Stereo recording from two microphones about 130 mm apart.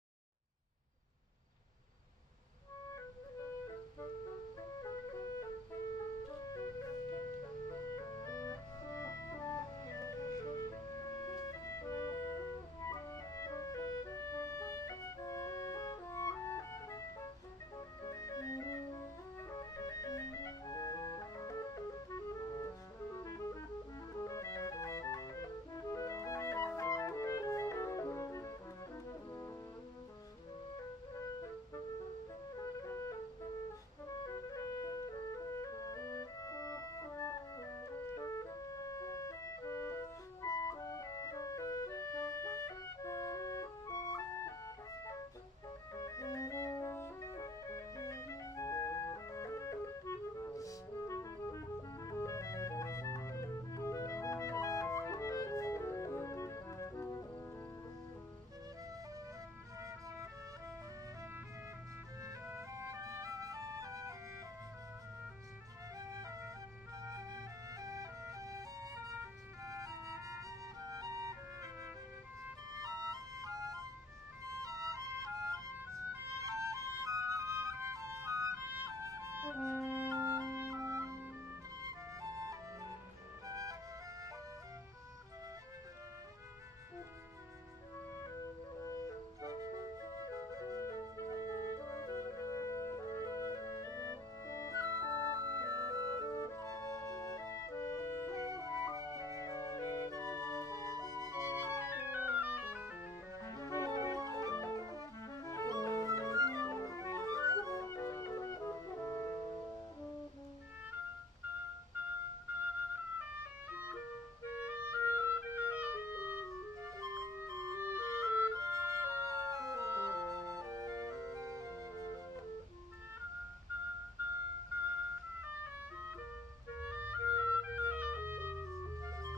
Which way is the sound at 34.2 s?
25° left (ahead or behind).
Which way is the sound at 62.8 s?
25° right (ahead or behind).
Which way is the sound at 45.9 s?
25° left (ahead or behind).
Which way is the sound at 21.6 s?
25° left (ahead or behind).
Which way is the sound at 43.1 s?
25° left (ahead or behind).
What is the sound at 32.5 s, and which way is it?
Music, 20° left (ahead or behind).